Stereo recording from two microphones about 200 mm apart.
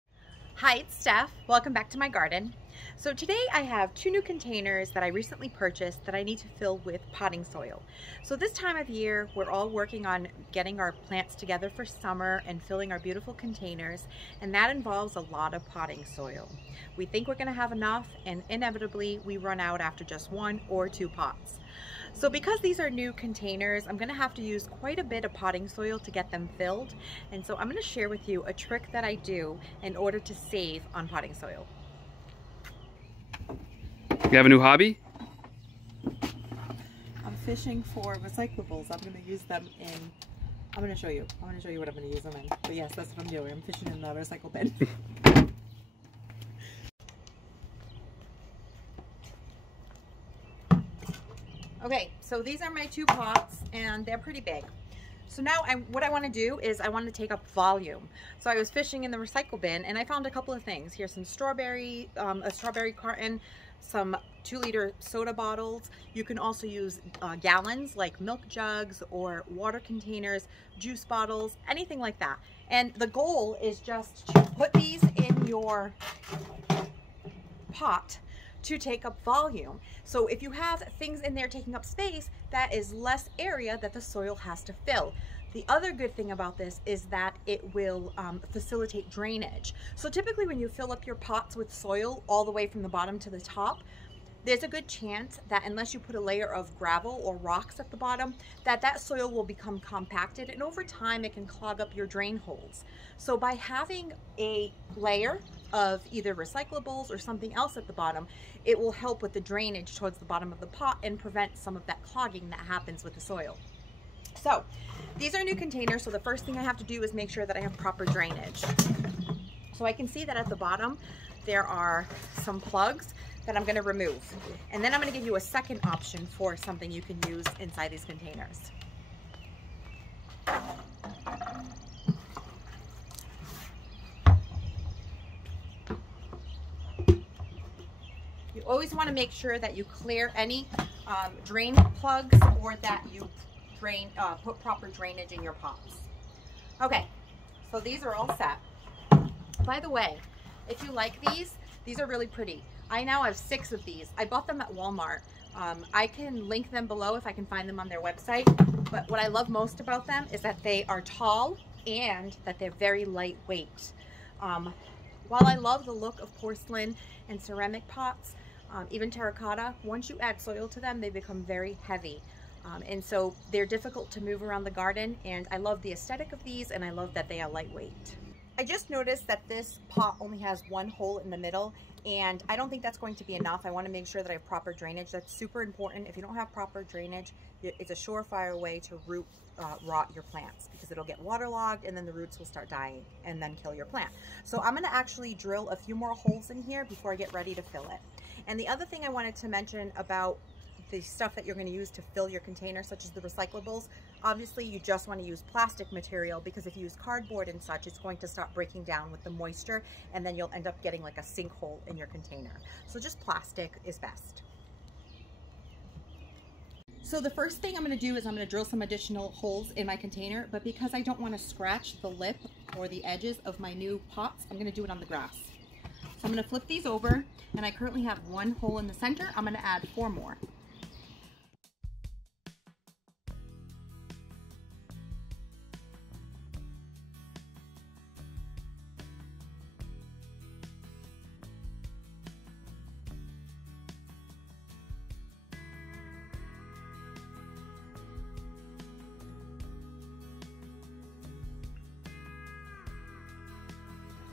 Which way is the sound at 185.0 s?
15° right (ahead or behind).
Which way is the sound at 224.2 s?
5° right (ahead or behind).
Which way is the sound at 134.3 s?
Centre (ahead or behind).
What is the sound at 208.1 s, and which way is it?
A woman's voice, 15° right (ahead or behind).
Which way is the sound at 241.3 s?
Centre (ahead or behind).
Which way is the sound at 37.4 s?
10° right (ahead or behind).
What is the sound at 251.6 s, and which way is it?
Music, centre (ahead or behind).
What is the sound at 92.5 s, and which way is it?
A woman's voice, 5° left (ahead or behind).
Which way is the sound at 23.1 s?
5° right (ahead or behind).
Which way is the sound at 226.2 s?
Centre (ahead or behind).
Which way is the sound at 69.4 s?
5° right (ahead or behind).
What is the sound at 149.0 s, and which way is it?
Chop, 10° right (ahead or behind).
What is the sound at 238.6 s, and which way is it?
Music, centre (ahead or behind).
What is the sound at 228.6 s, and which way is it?
A woman's voice, centre (ahead or behind).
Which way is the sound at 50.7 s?
5° right (ahead or behind).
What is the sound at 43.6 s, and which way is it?
Speech, 10° right (ahead or behind).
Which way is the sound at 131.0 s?
5° right (ahead or behind).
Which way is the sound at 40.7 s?
5° right (ahead or behind).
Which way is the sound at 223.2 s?
30° right (ahead or behind).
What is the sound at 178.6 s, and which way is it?
A woman's voice, 15° right (ahead or behind).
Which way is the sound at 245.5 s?
Centre (ahead or behind).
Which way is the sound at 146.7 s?
5° right (ahead or behind).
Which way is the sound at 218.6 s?
5° right (ahead or behind).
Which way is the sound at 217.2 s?
20° right (ahead or behind).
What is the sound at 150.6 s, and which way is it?
A woman's voice, centre (ahead or behind).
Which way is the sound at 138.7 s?
5° right (ahead or behind).